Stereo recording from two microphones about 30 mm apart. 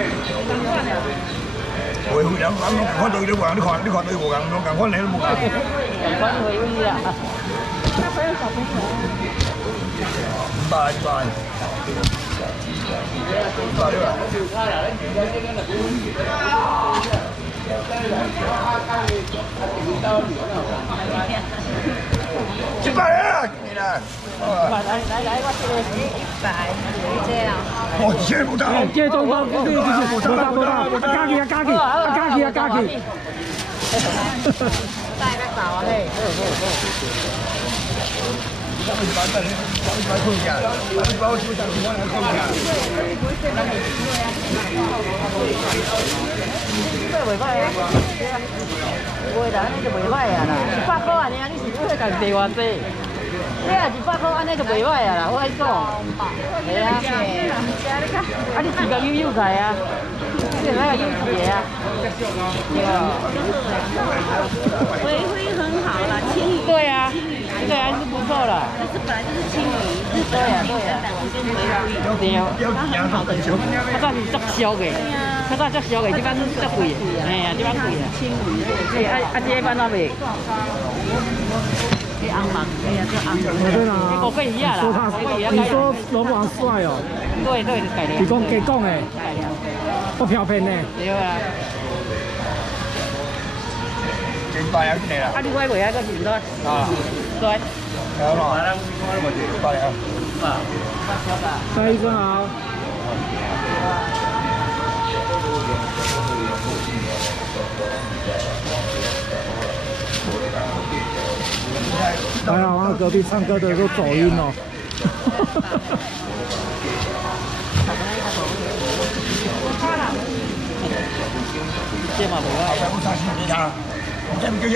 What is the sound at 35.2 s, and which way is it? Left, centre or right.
Vehicle, centre.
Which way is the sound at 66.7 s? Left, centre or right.
Left.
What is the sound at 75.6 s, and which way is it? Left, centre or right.
Speech, left.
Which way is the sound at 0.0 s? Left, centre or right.
Left.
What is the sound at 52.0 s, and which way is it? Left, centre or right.
Speech, left.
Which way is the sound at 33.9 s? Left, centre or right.
Centre.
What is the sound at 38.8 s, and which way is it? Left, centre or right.
Speech, centre.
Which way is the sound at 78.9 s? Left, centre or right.
Left.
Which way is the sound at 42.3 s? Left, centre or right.
Centre.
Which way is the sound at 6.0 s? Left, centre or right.
Left.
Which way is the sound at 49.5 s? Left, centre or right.
Left.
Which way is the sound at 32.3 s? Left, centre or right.
Left.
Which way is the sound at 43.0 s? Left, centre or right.
Left.